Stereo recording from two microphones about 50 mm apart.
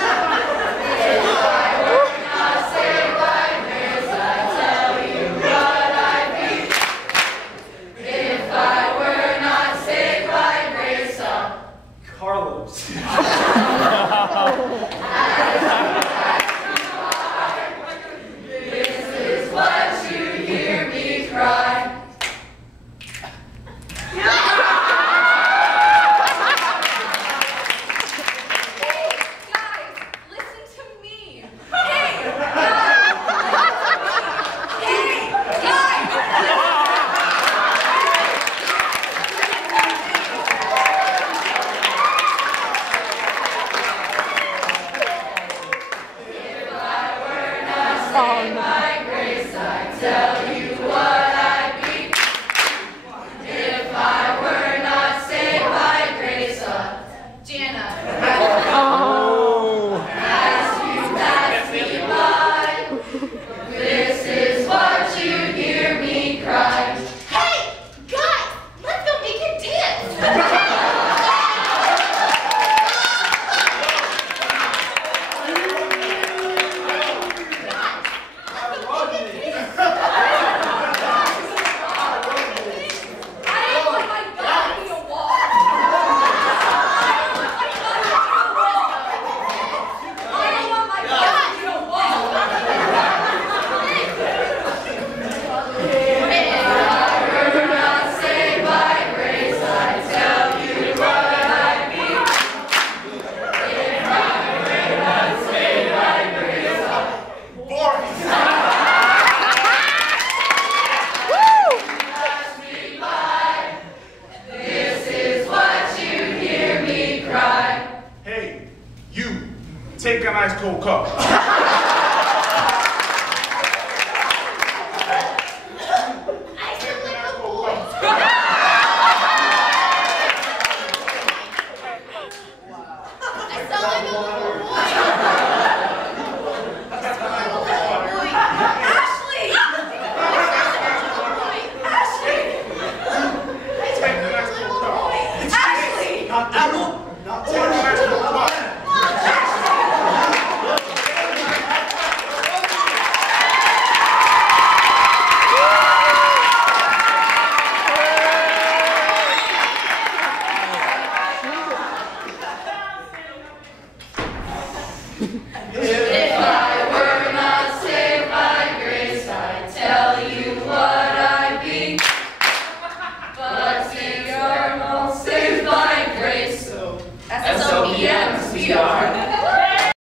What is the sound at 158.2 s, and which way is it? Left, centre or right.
Applause, right.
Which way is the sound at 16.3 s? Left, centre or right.
Left.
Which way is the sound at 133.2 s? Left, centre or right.
Centre.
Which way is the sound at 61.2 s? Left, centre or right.
Centre.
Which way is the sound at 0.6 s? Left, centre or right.
Centre.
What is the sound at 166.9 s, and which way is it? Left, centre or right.
Choir, centre.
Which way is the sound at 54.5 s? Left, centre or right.
Centre.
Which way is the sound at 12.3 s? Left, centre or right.
Centre.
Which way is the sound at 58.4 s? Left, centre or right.
Right.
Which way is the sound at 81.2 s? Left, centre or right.
Centre.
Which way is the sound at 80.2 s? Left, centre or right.
Centre.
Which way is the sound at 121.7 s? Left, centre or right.
Centre.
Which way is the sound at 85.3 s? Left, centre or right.
Right.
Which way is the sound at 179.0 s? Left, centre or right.
Right.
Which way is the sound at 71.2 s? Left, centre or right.
Centre.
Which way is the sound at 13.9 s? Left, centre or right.
Left.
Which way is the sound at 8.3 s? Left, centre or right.
Centre.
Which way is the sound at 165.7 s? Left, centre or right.
Centre.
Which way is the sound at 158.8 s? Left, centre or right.
Right.